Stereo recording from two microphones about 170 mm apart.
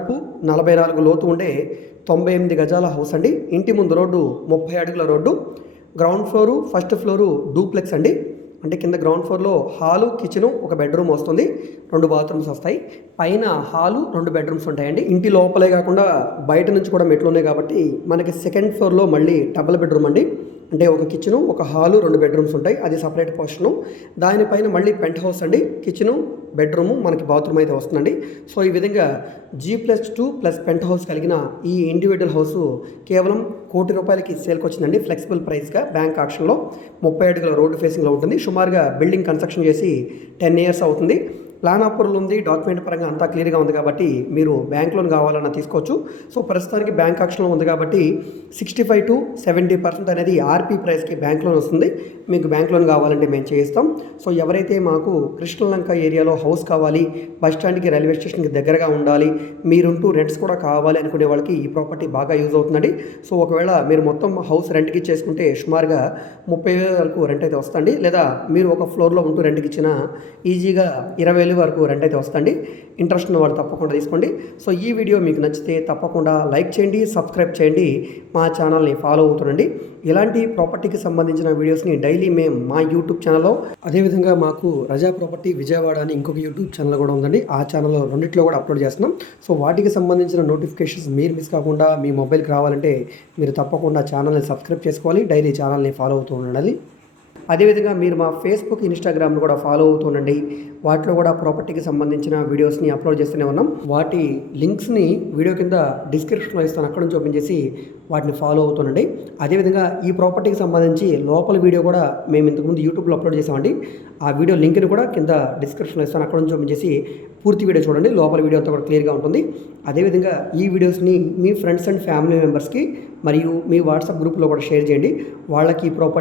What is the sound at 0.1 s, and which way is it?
A man's voice, 50° left (ahead or behind).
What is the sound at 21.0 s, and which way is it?
A man's voice, 50° left (ahead or behind).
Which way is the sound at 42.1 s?
50° left (ahead or behind).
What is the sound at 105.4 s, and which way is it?
A man's voice, 55° left (ahead or behind).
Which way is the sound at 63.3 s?
45° left (ahead or behind).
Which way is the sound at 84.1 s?
60° left (ahead or behind).